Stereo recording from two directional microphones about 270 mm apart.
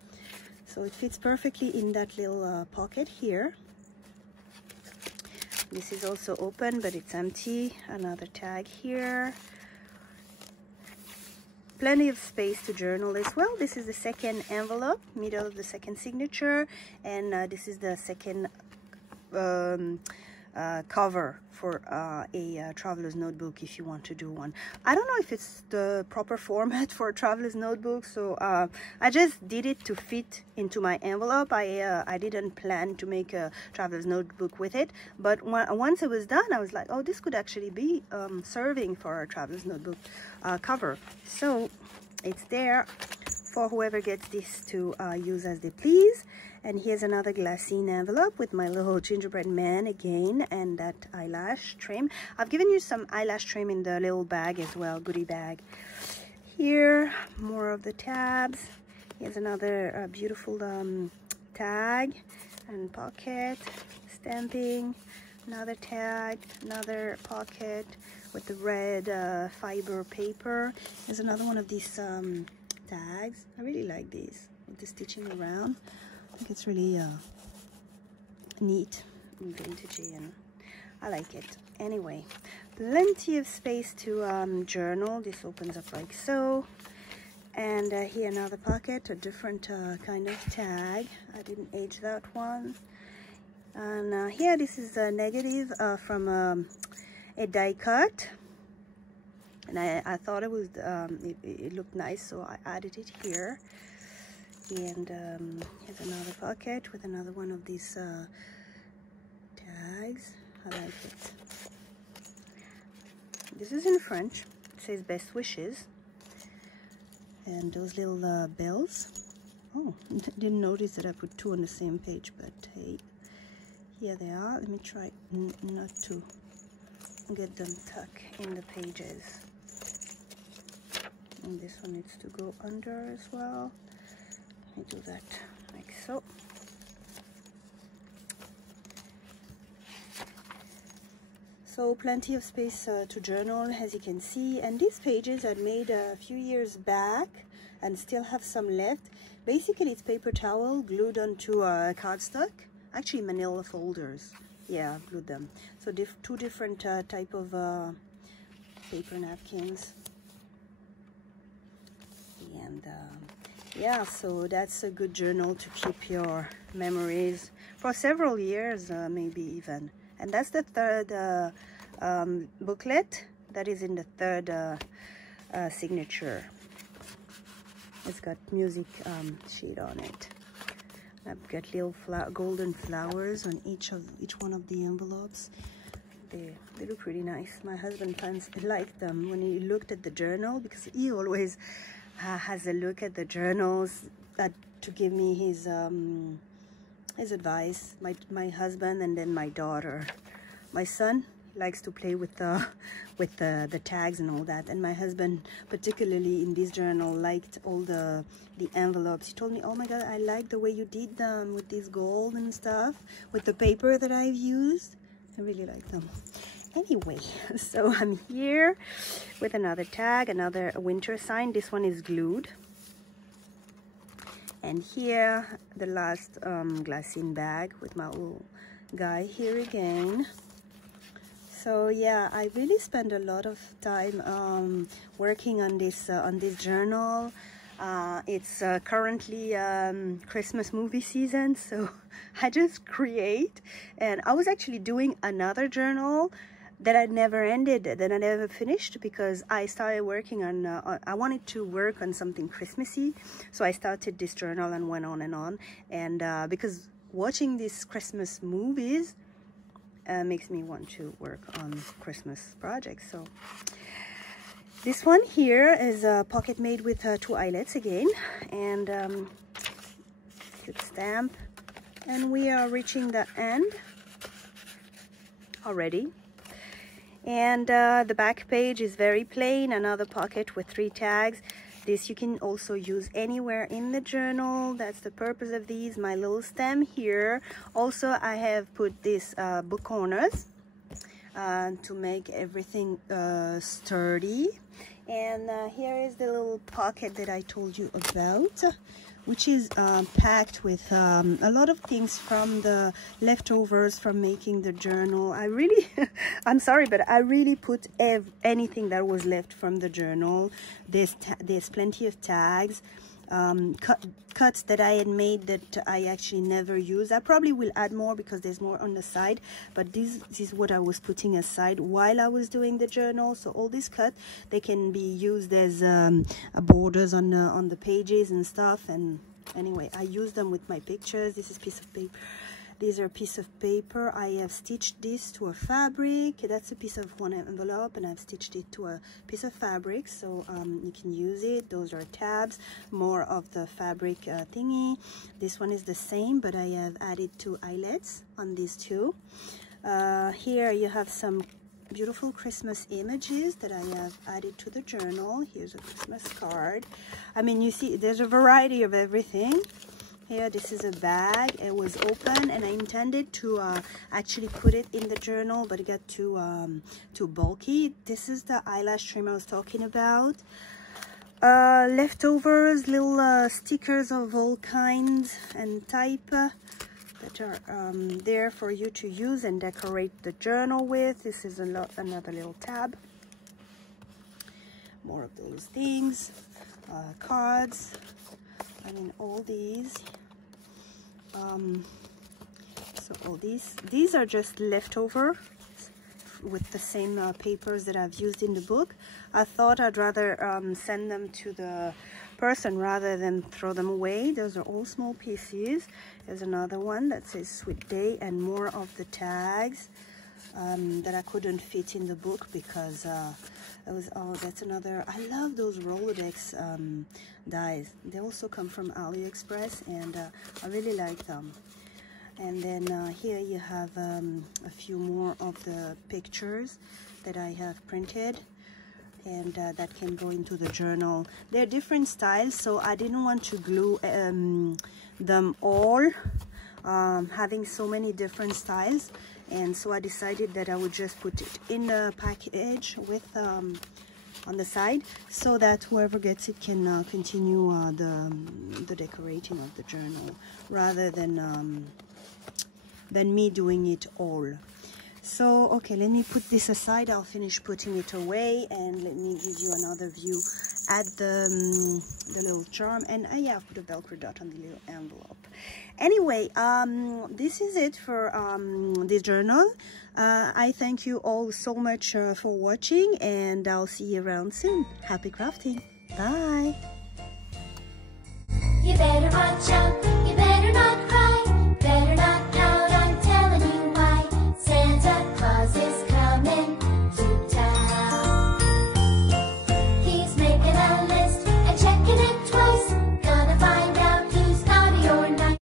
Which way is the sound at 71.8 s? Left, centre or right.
Centre.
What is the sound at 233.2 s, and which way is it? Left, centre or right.
Speech, left.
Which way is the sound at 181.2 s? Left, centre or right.
Centre.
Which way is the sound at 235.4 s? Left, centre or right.
Left.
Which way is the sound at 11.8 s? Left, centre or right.
Centre.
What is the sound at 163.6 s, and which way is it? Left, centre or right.
Speech, centre.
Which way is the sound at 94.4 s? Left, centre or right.
Centre.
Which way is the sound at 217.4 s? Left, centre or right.
Centre.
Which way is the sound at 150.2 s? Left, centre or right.
Left.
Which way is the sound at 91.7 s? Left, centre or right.
Centre.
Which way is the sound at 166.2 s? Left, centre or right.
Centre.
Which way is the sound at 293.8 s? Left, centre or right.
Centre.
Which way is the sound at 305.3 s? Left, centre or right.
Centre.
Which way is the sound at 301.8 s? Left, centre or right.
Centre.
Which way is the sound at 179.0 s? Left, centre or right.
Centre.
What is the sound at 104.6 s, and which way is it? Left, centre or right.
Speech, centre.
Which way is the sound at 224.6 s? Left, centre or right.
Centre.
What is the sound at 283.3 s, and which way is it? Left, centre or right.
A woman's voice, centre.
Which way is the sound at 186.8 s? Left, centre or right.
Centre.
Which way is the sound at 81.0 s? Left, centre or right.
Centre.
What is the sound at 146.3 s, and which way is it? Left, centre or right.
Speech, left.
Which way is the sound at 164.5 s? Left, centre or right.
Centre.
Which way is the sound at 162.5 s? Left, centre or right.
Centre.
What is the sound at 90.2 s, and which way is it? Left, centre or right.
Speech, centre.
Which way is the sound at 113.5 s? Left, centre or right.
Centre.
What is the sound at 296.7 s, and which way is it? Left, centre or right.
A woman's voice, centre.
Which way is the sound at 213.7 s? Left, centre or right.
Left.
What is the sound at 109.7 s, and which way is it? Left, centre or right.
Speech, centre.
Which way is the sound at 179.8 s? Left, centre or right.
Centre.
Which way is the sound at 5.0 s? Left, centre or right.
Centre.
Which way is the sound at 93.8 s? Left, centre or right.
Centre.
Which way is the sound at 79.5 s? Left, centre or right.
Centre.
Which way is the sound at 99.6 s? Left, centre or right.
Centre.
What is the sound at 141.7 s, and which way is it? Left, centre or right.
Speech, centre.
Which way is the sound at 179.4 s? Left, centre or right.
Centre.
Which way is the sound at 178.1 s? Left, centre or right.
Centre.